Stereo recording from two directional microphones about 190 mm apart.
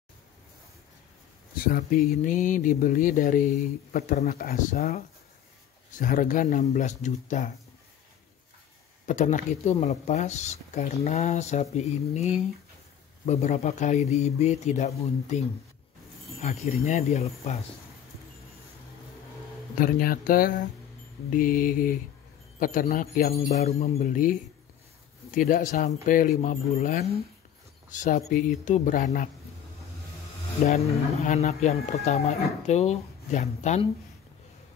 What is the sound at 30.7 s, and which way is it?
Speech, 35° left (ahead or behind).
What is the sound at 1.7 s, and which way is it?
Speech, 45° left (ahead or behind).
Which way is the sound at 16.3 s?
35° left (ahead or behind).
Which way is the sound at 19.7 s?
50° left (ahead or behind).